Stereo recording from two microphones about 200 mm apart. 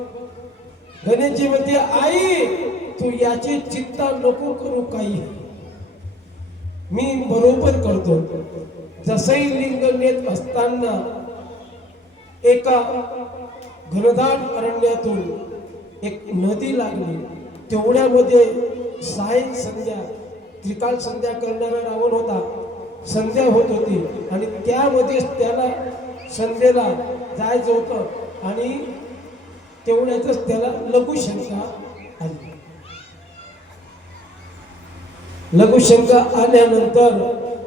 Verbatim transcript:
गणेशजी म्हणते आई तू याची चिंता नको करू काही, मी बरोबर करतो. जसही लिंग नेत असताना एका घनदाट अरण्यातून एक नदी लागली. तेवढ्यामध्ये साय संध्या त्रिकाल संध्या करणारा रावण होता. संध्या होत होती आणि त्यामध्येच त्याला संध्येला जायचं होतं आणि तेवढ्यातच त्याला लघुशंका आली. लघुशंका आल्यानंतर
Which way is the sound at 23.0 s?
35° left (ahead or behind).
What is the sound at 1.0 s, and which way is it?
A man's voice, 35° left (ahead or behind).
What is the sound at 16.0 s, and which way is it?
A man's voice, 35° left (ahead or behind).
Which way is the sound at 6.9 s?
35° left (ahead or behind).